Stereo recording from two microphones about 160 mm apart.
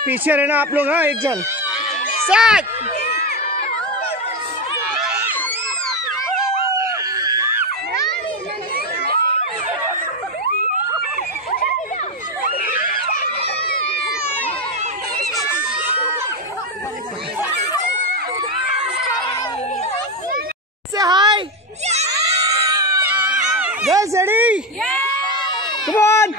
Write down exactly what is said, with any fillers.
पीछे रहना आप लोग। हाँ, एक जन साथ Guys, ready? Yeah! Come on!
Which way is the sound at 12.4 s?
65° left (ahead or behind).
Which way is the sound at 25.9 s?
15° left (ahead or behind).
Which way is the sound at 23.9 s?
20° right (ahead or behind).